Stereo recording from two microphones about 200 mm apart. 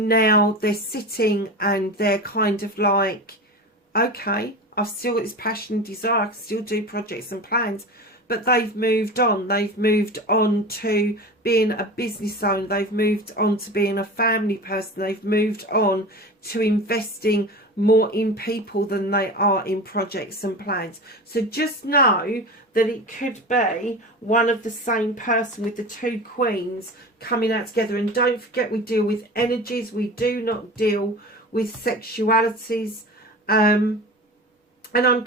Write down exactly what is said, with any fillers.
now they're sitting and they're kind of like, okay, I've still got this passion and desire, I can still do projects and plans, but they've moved on. They've moved on to being a business owner. They've moved on to being a family person. They've moved on to investing more in people than they are in projects and plans. So just know that it could be one of the same person with the two queens coming out together. And don't forget, we deal with energies. We do not deal with sexualities. Um, and I'm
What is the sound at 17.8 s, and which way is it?
Speech, 50° left (ahead or behind).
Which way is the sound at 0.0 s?
50° left (ahead or behind).